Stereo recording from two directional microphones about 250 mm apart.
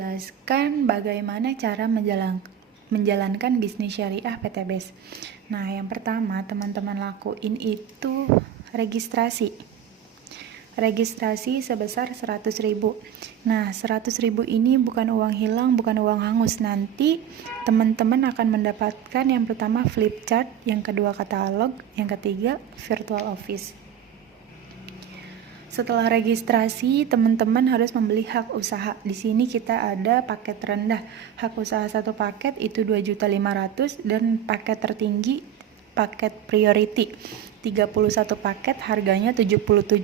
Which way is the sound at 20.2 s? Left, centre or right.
Right.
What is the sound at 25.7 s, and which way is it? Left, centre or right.
A woman's voice, right.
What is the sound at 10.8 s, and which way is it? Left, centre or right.
A woman's voice, right.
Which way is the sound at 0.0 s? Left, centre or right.
Right.